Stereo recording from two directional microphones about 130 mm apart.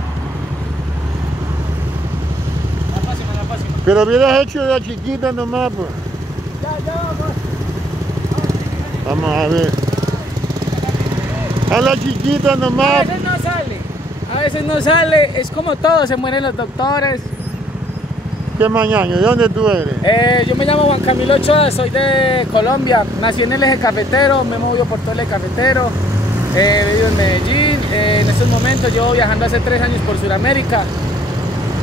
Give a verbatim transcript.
La próxima, la próxima. Pero hubieras hecho la chiquita nomás, pues. Ya, ya vamos. Vamos a ver. A la chiquita nomás. A veces no sale. A veces no sale. Es como todo. Se mueren los doctores. ¿Qué mañana? ¿De dónde tú eres? Eh, yo me llamo Juan Camilo Ochoa. Soy de Colombia. Nací en el eje cafetero. Me he movido por todo el eje cafetero. Eh, he vivido en Medellín. Eh, en estos momentos llevo viajando hace tres años por Sudamérica.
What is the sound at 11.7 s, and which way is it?
Speech, centre (ahead or behind).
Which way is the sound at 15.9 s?
35° left (ahead or behind).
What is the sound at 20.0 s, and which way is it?
Speech, 35° left (ahead or behind).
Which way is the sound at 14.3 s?
40° left (ahead or behind).